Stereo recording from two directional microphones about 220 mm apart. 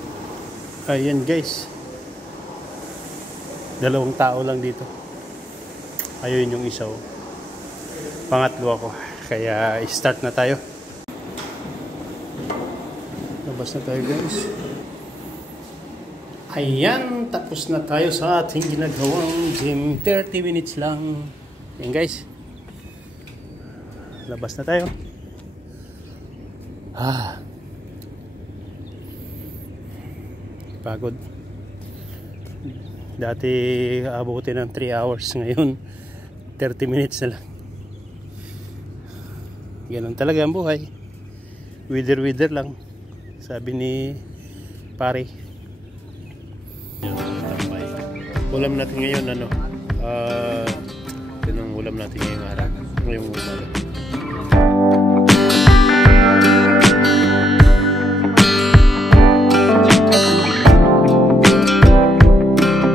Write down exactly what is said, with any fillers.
Ayan guys, dalawang tao lang dito. Ayun yung isa, pangatlo ako, kaya start na tayo. Labas na tayo guys. Ayan, tapos na tayo sa ating ginagawang gym. Thirty minutes lang. Ayan guys, labas na tayo. Ah, pagod. Dati abutin ng three hours, ngayon thirty minutes na lang. Ganun talaga ang buhay. Wither wither lang, sabi ni pare. Ulam natin ngayon ano, uh, yun ang ulam natin ngayong araw, ngayong umaga.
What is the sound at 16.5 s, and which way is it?
Speech, 5° right (ahead or behind).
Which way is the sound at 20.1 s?
10° right (ahead or behind).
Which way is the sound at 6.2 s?
Centre (ahead or behind).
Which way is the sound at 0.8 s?
Centre (ahead or behind).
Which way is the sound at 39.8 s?
5° right (ahead or behind).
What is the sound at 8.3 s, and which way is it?
Speech, centre (ahead or behind).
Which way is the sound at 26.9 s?
15° right (ahead or behind).